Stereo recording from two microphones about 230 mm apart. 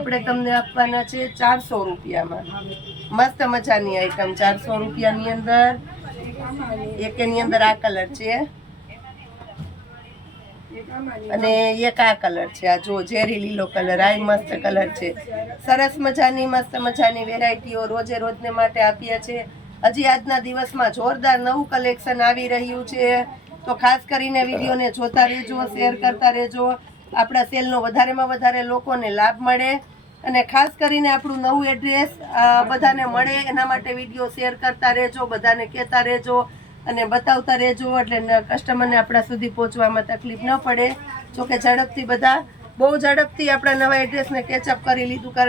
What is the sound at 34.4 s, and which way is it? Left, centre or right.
Speech, centre.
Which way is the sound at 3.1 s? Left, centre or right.
Centre.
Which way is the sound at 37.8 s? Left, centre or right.
Centre.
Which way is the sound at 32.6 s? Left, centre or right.
Centre.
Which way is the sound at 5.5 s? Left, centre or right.
Centre.